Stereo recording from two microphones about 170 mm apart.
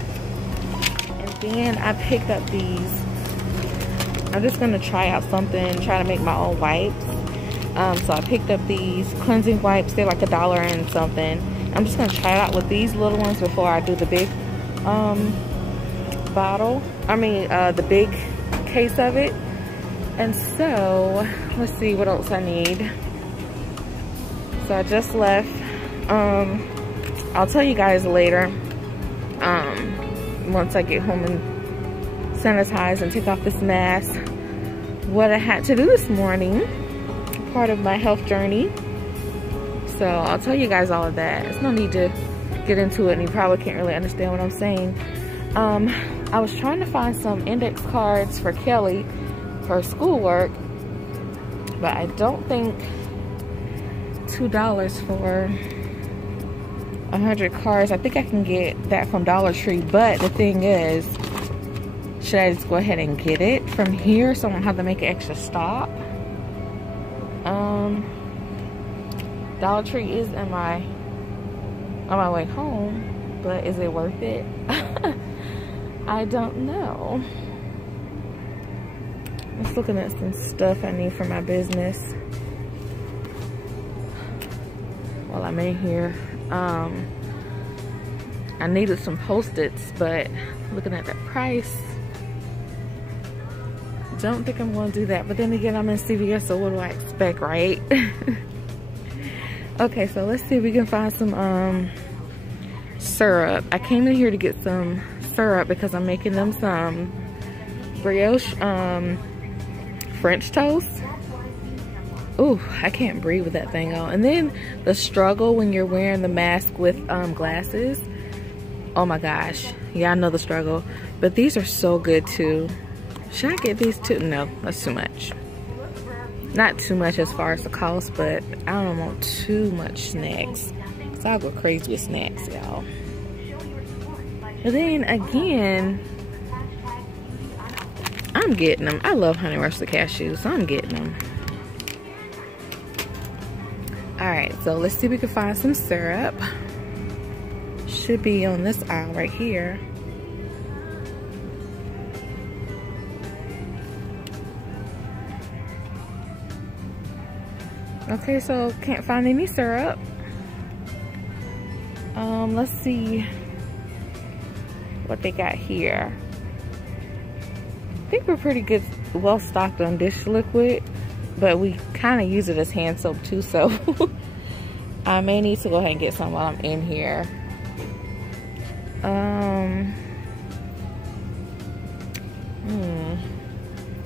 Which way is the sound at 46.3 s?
10° right (ahead or behind).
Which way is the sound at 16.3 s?
5° right (ahead or behind).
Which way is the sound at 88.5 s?
5° right (ahead or behind).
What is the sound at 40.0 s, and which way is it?
Speech, 5° right (ahead or behind).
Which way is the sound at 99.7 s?
5° right (ahead or behind).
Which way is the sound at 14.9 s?
5° right (ahead or behind).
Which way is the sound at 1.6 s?
Centre (ahead or behind).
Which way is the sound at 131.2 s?
50° right (ahead or behind).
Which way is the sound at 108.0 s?
Centre (ahead or behind).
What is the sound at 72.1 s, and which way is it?
A woman's voice, 5° right (ahead or behind).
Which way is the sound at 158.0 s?
20° right (ahead or behind).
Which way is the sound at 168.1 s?
10° right (ahead or behind).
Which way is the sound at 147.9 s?
10° right (ahead or behind).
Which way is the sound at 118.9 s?
5° right (ahead or behind).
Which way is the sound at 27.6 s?
10° right (ahead or behind).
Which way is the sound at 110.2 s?
10° right (ahead or behind).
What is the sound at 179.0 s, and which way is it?
Music, 10° right (ahead or behind).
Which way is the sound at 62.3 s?
Centre (ahead or behind).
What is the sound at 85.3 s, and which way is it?
Speech, 10° right (ahead or behind).